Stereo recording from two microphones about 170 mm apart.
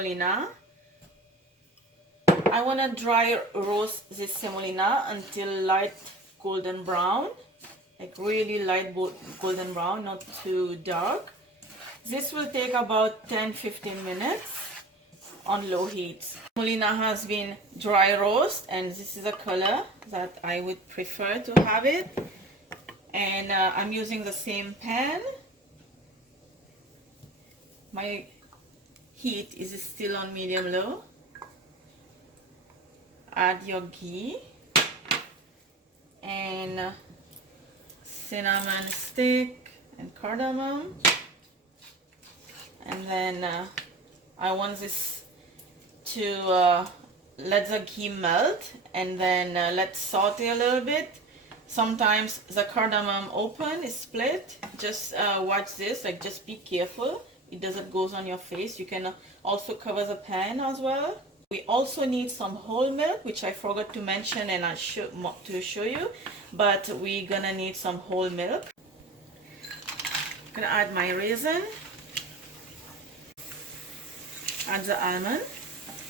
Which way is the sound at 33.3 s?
50° right (ahead or behind).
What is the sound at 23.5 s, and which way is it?
Speech, 45° right (ahead or behind).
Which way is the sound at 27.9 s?
40° right (ahead or behind).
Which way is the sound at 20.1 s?
40° right (ahead or behind).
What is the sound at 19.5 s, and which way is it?
Dishes, 35° right (ahead or behind).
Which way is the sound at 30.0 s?
50° right (ahead or behind).